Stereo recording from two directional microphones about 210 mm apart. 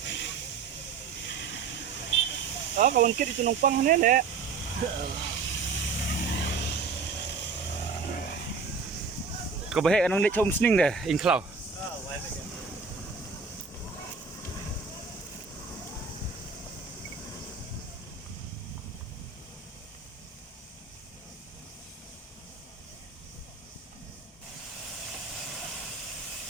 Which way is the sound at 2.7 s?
40° right (ahead or behind).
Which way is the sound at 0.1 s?
60° left (ahead or behind).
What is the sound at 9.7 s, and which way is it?
Speech, 5° left (ahead or behind).